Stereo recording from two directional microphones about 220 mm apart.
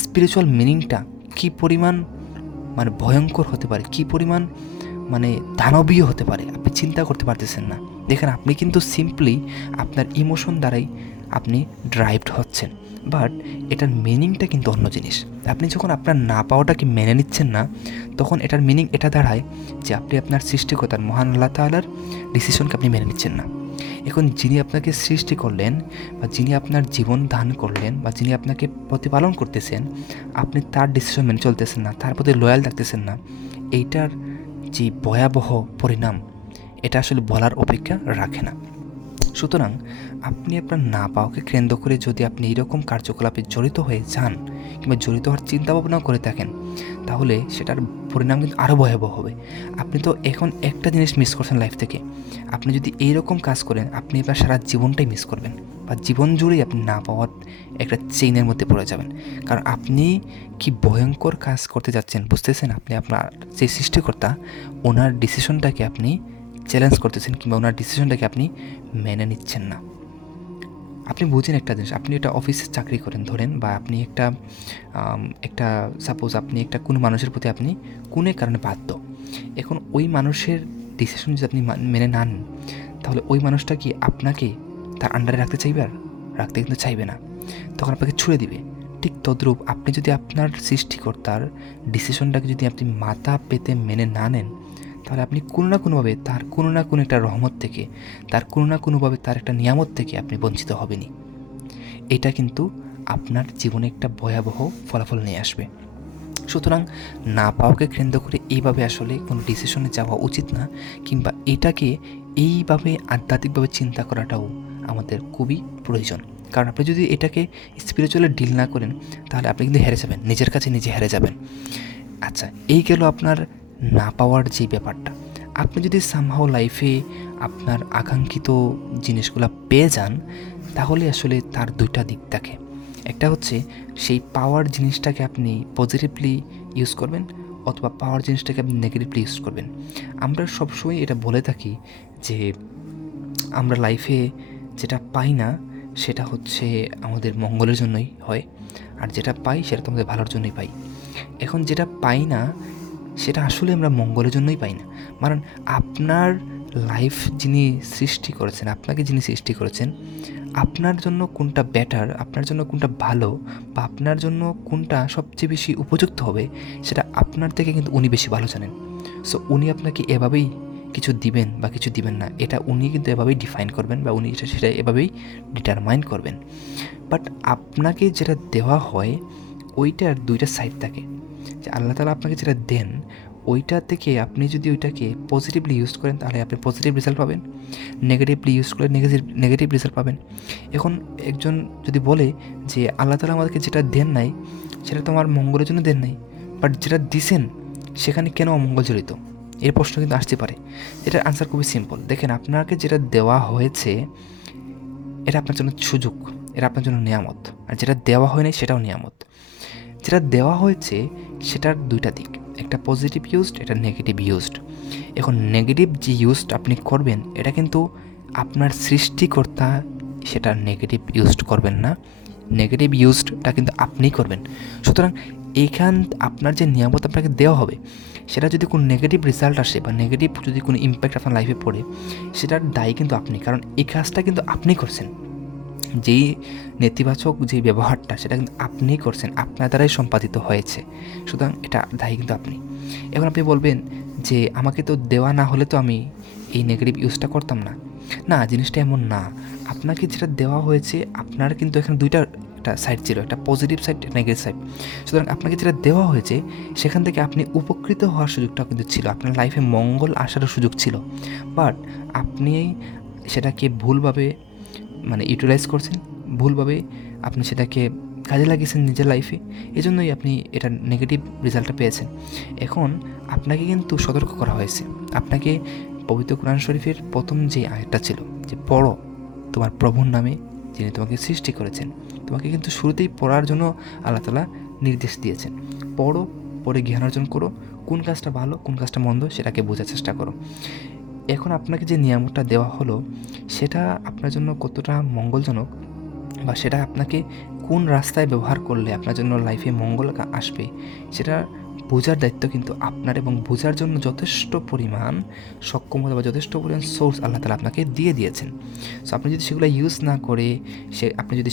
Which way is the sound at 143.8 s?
55° left (ahead or behind).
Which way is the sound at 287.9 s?
50° left (ahead or behind).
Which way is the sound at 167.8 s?
50° left (ahead or behind).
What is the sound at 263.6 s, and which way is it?
Speech, 50° left (ahead or behind).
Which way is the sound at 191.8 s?
55° left (ahead or behind).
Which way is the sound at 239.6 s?
55° left (ahead or behind).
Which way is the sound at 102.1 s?
50° left (ahead or behind).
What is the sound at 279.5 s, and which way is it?
Speech, 55° left (ahead or behind).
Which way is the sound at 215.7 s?
55° left (ahead or behind).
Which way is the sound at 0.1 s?
50° left (ahead or behind).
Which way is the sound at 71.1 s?
45° left (ahead or behind).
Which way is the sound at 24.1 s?
50° left (ahead or behind).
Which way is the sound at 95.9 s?
50° left (ahead or behind).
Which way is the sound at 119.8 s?
50° left (ahead or behind).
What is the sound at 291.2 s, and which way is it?
A man's voice, 50° left (ahead or behind).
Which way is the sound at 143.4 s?
50° left (ahead or behind).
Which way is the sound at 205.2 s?
55° left (ahead or behind).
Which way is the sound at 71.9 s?
50° left (ahead or behind).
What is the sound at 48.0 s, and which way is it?
Speech, 50° left (ahead or behind).